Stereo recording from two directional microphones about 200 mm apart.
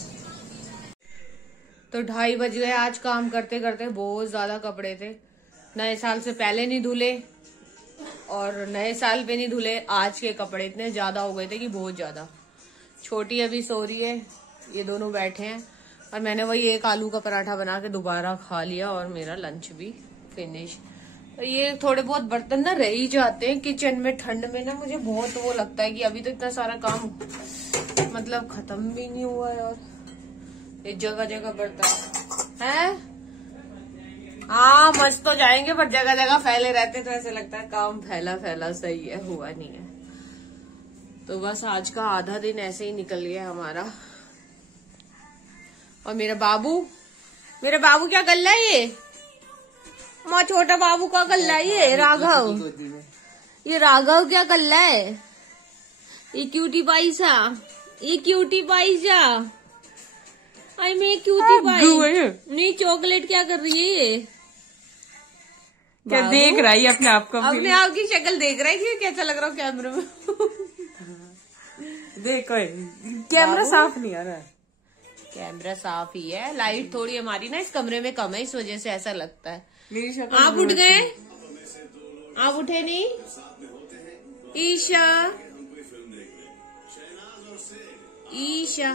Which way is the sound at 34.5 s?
10° left (ahead or behind).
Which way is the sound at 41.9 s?
10° left (ahead or behind).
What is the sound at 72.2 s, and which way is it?
A woman's voice, 15° left (ahead or behind).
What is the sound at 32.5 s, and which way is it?
Speech, 5° right (ahead or behind).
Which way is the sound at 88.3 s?
45° left (ahead or behind).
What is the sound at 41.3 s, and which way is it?
Speech, 25° left (ahead or behind).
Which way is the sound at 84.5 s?
45° left (ahead or behind).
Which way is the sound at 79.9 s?
45° left (ahead or behind).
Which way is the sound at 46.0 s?
5° left (ahead or behind).